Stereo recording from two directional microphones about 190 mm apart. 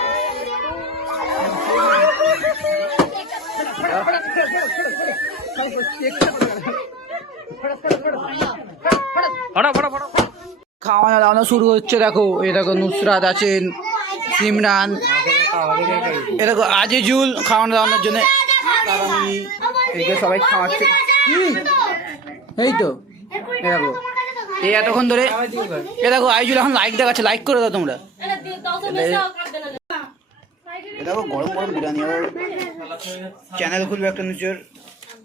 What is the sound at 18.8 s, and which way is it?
A child's voice, 15° right (ahead or behind).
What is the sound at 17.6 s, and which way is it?
Speech, centre (ahead or behind).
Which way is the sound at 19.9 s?
10° left (ahead or behind).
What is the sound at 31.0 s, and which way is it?
Speech, centre (ahead or behind).